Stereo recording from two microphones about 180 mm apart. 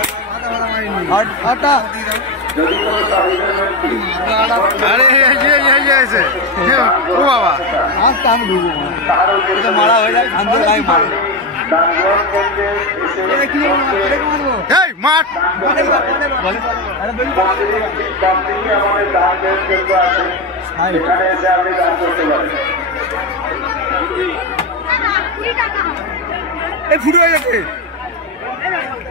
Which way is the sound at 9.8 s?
45° left (ahead or behind).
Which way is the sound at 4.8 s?
35° right (ahead or behind).